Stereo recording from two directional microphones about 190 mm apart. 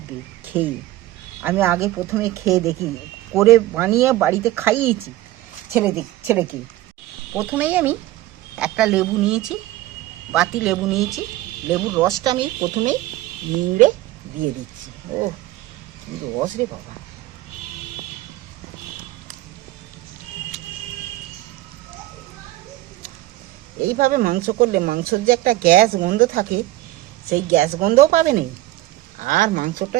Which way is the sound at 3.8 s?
15° right (ahead or behind).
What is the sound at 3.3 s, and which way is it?
Speech, centre (ahead or behind).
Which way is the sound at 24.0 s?
50° right (ahead or behind).